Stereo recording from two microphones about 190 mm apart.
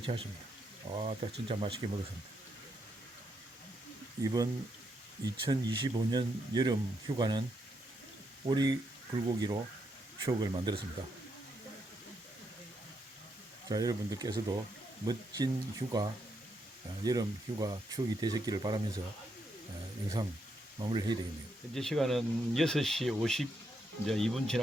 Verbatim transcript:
하십니다. 아, 딱 진짜 맛있게 먹었습니다. 이번 이천이십오 년 여름 휴가는 오리 불고기로 추억을 만들었습니다. 자, 여러분들께서도 멋진 휴가, 여름 휴가 추억이 되셨기를 바라면서 영상 마무리를 해야 되겠네요. 현재 시간은 여섯 시 오십이 분 지나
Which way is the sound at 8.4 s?
20° right (ahead or behind).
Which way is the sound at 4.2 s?
20° right (ahead or behind).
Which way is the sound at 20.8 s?
25° right (ahead or behind).